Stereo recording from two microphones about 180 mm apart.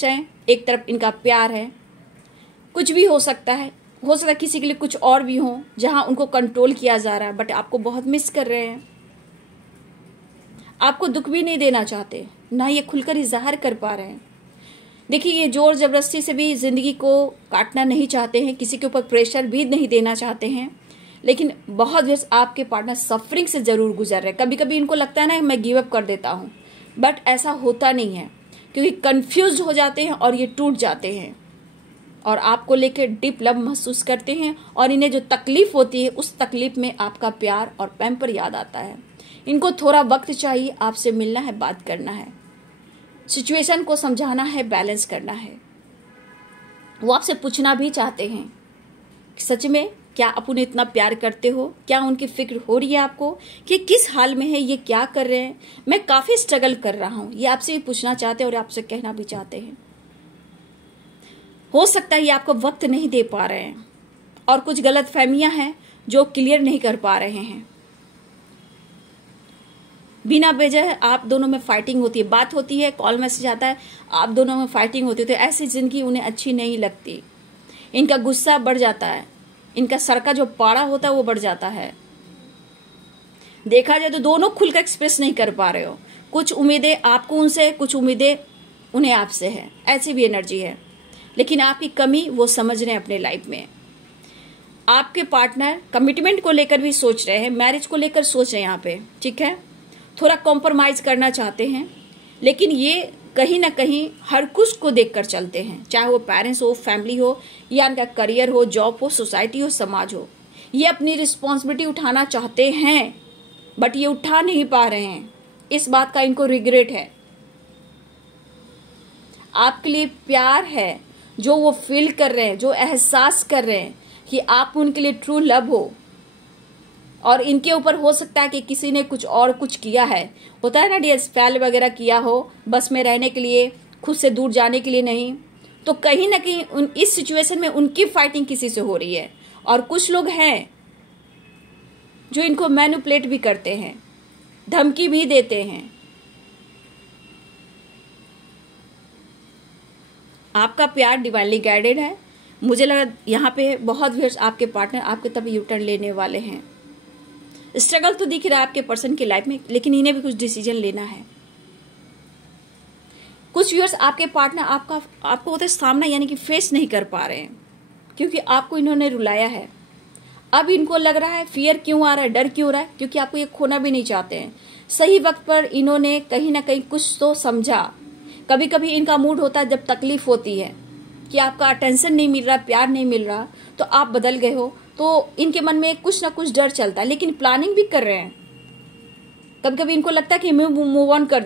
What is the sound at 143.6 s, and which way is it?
A woman's voice, 30° right (ahead or behind).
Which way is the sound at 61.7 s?
35° right (ahead or behind).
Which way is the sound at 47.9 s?
25° right (ahead or behind).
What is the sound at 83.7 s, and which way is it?
A woman's voice, 40° right (ahead or behind).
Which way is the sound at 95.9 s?
35° right (ahead or behind).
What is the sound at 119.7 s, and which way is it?
A woman's voice, 25° right (ahead or behind).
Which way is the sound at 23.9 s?
30° right (ahead or behind).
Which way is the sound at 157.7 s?
35° right (ahead or behind).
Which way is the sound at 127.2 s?
30° right (ahead or behind).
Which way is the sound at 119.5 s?
30° right (ahead or behind).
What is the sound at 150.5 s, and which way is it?
Speech, 35° right (ahead or behind).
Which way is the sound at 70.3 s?
40° right (ahead or behind).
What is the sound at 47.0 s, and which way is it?
A woman's voice, 25° right (ahead or behind).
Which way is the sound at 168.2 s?
30° right (ahead or behind).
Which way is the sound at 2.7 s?
30° right (ahead or behind).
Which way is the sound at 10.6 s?
35° right (ahead or behind).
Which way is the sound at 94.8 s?
35° right (ahead or behind).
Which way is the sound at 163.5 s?
25° right (ahead or behind).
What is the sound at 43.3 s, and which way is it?
A woman's voice, 30° right (ahead or behind).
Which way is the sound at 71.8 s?
35° right (ahead or behind).